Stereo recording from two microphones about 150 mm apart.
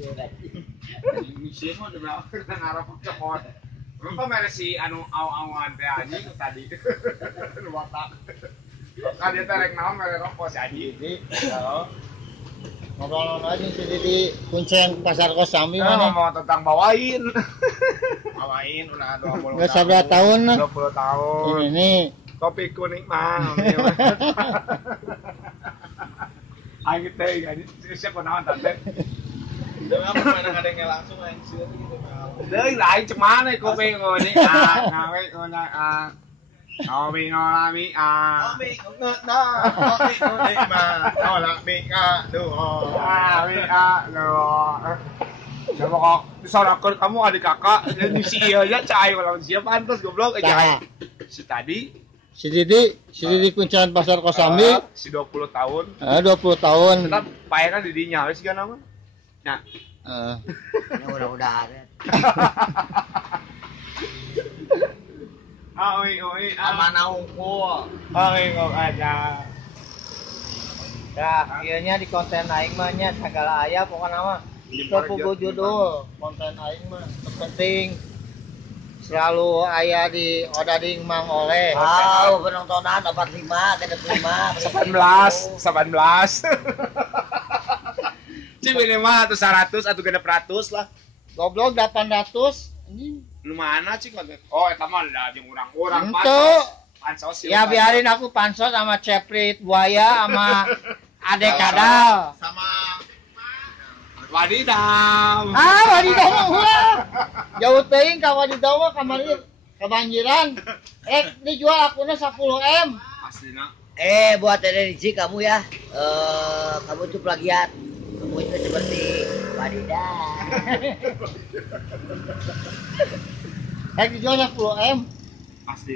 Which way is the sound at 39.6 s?
30° right (ahead or behind).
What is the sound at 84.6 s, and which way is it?
Speech, 10° right (ahead or behind).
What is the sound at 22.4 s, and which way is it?
A man's voice, 5° right (ahead or behind).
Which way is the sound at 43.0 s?
25° right (ahead or behind).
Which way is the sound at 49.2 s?
35° right (ahead or behind).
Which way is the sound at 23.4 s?
60° right (ahead or behind).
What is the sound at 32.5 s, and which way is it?
A man's voice, centre (ahead or behind).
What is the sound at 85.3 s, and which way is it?
A man's voice, 20° right (ahead or behind).